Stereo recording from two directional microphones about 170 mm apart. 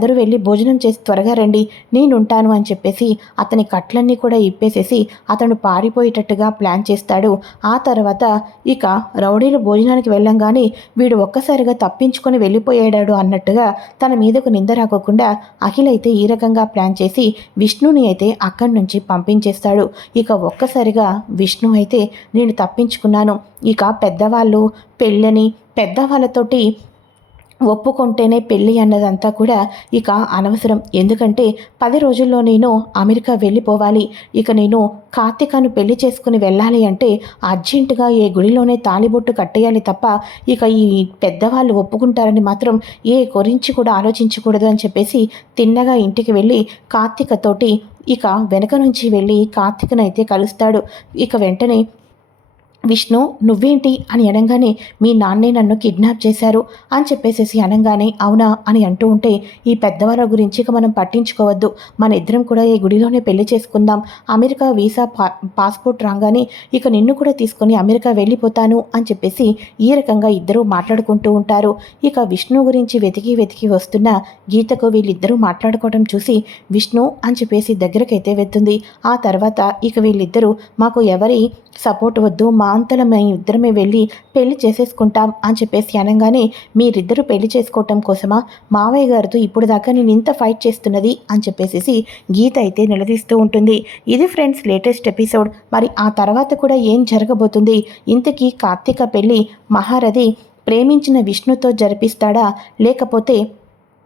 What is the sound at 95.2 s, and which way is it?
Speech, centre (ahead or behind).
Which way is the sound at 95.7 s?
20° left (ahead or behind).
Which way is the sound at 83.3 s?
20° left (ahead or behind).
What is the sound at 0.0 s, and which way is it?
Speech, 25° left (ahead or behind).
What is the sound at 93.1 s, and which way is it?
A woman's voice, 5° left (ahead or behind).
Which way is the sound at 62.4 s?
20° left (ahead or behind).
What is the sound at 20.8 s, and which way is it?
A woman's voice, 20° left (ahead or behind).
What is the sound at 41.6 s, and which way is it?
Speech, 25° left (ahead or behind).